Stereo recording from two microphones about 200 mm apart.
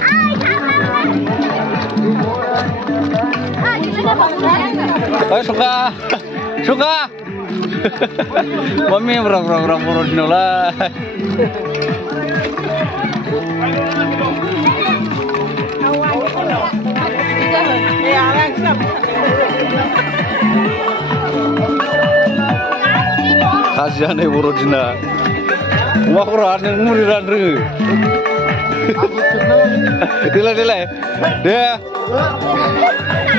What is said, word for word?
Oh suka, suka. Mami berang berang berang burung nula. Kasihan nih burung Cina. Wah kurang yang muriran dulu. Dile dile, dia.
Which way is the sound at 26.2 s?
5° right (ahead or behind).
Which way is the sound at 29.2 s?
60° left (ahead or behind).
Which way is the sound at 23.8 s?
Centre (ahead or behind).